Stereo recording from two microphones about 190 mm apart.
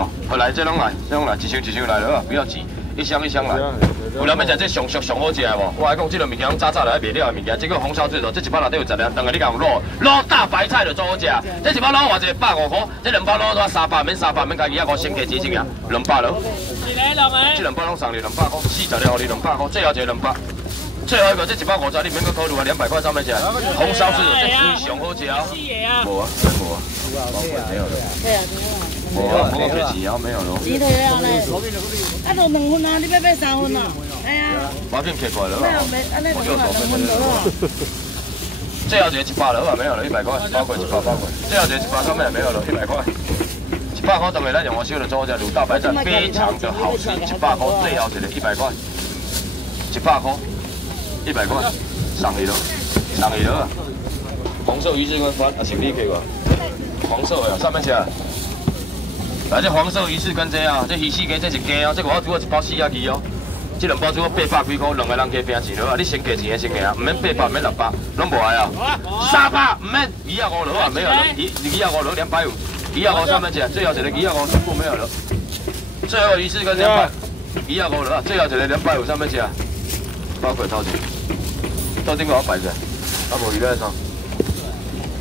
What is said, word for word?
好来，这拢来，这拢来，一箱一箱来了，不要急，一箱一箱来。有人要食这上俗上好食的无？我来讲，这个物件拢早早来卖了的物件，这个红烧最多，这一包内底有十两，当个你讲卤卤大白菜就最好食。这一包卤偌济百五块，这两包卤多三百，免三百，免家己一个先加钱钱啊，两百咯。一个两个。这两包拢送你两百块，四十了你两百块，最后一个两百。 最后一个，这一包五十，你免去考虑啊，两百块上面起来。红烧是这非常好吃啊。无啊，真无啊。没有了。对啊，没有。无啊，我骗钱啊，没有了。鸡腿啊嘞。啊，就两份啊，你要买三份啊？哎呀。我骗客过了。对啊，没，安尼就两份得了。最后一个一百了，啊，没有了，一百块，包过一百，包过。最后一个一百上面也没有了，一百块。 一百块当然咱用我烧的做这卤大白菜，非常的好吃。一百块，最后一个一百块，一百块。 一百块，送你咯，送你咯啊！黄色鱼翅跟番啊，是你给我。黄色的啊，上面写。来，这黄色鱼翅跟这啊，这鱼翅鸡这是鸡哦，这个我煮了一包四仔鱼哦，这两包煮了八百几块，两个人加拼钱了啊！你先加钱的先加，唔免八百，唔免六百，拢无爱啊。三百唔免，一百五了啊，没有了，一一百五了两百五，一百五上面写，最后一个一百五全部没有了。最后鱼翅跟两百，一百五了啊，最后一个两百五上面写。 包括掏钱，到顶个我摆着，啊无伊咧上。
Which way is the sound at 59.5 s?
Centre (ahead or behind).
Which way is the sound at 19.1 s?
5° right (ahead or behind).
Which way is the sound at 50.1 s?
5° right (ahead or behind).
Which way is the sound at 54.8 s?
30° left (ahead or behind).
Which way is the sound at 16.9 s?
25° left (ahead or behind).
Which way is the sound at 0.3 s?
5° right (ahead or behind).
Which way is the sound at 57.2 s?
25° left (ahead or behind).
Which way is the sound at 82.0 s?
5° right (ahead or behind).